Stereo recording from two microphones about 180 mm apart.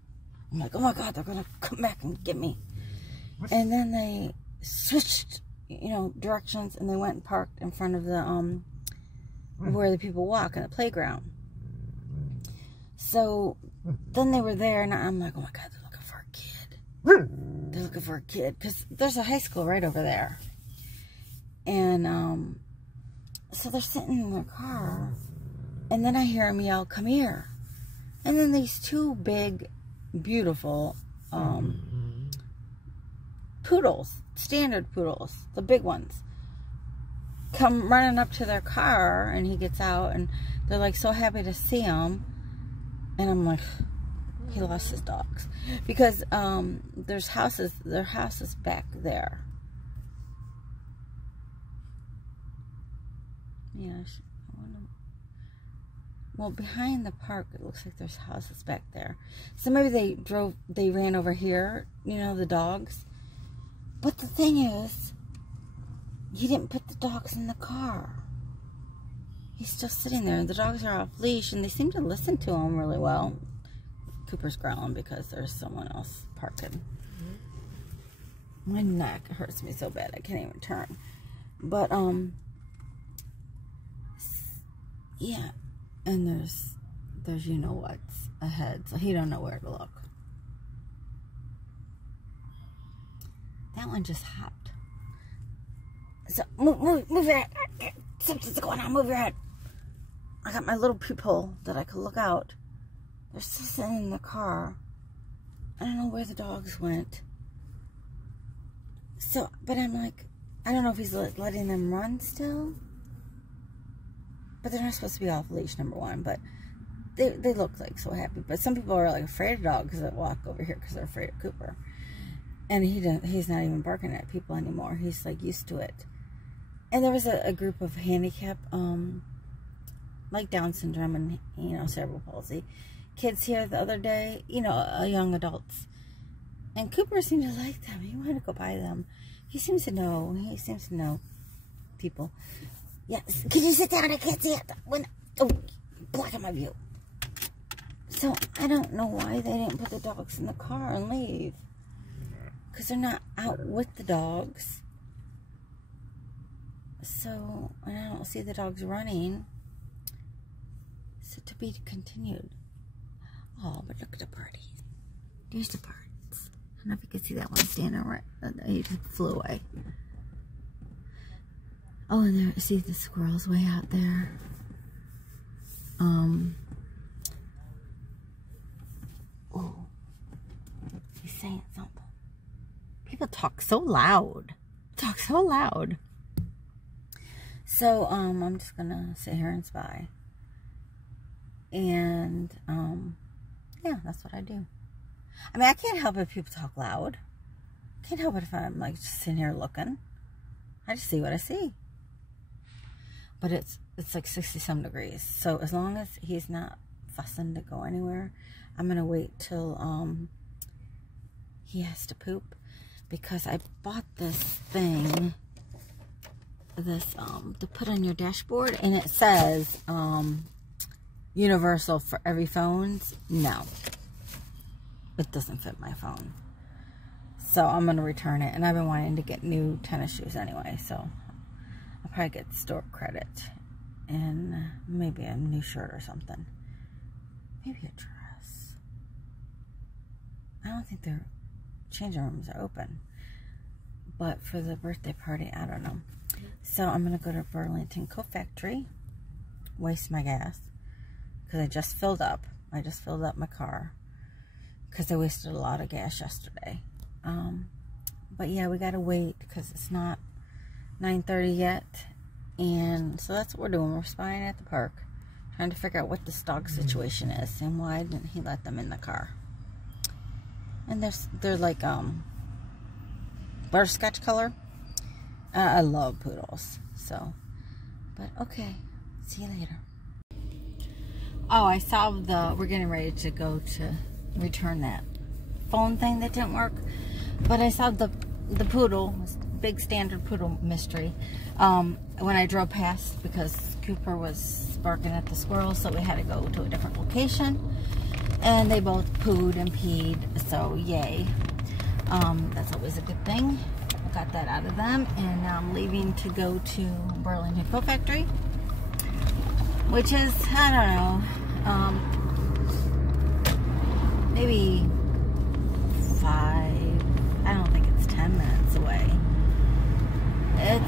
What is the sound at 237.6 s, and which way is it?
Speech, 15° left (ahead or behind).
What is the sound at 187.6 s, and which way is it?
Speech, 15° left (ahead or behind).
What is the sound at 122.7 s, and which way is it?
A woman's voice, 20° left (ahead or behind).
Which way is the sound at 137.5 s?
20° left (ahead or behind).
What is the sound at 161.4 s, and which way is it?
Speech, 20° left (ahead or behind).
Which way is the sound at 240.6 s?
15° left (ahead or behind).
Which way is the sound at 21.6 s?
20° left (ahead or behind).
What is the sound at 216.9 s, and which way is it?
Speech, 25° left (ahead or behind).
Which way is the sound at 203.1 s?
25° left (ahead or behind).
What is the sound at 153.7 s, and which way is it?
Speech, 20° left (ahead or behind).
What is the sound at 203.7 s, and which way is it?
Speech, 25° left (ahead or behind).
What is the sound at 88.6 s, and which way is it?
Speech, 35° left (ahead or behind).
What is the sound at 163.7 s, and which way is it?
Speech, 20° left (ahead or behind).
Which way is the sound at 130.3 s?
25° left (ahead or behind).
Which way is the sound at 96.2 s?
15° left (ahead or behind).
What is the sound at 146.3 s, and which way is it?
Speech, 15° left (ahead or behind).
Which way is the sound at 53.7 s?
25° left (ahead or behind).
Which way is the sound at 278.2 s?
10° left (ahead or behind).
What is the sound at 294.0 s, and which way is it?
A woman's voice, 10° left (ahead or behind).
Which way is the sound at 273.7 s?
20° left (ahead or behind).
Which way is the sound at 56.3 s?
25° left (ahead or behind).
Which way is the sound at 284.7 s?
10° left (ahead or behind).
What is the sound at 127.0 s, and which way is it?
A woman's voice, 15° left (ahead or behind).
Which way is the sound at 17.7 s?
20° left (ahead or behind).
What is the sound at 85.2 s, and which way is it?
Speech, 30° left (ahead or behind).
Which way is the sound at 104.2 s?
15° right (ahead or behind).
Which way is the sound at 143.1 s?
15° left (ahead or behind).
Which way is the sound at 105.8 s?
10° left (ahead or behind).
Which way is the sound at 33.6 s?
25° left (ahead or behind).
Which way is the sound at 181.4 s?
10° right (ahead or behind).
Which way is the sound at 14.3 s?
10° left (ahead or behind).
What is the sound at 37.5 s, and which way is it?
Speech, 20° left (ahead or behind).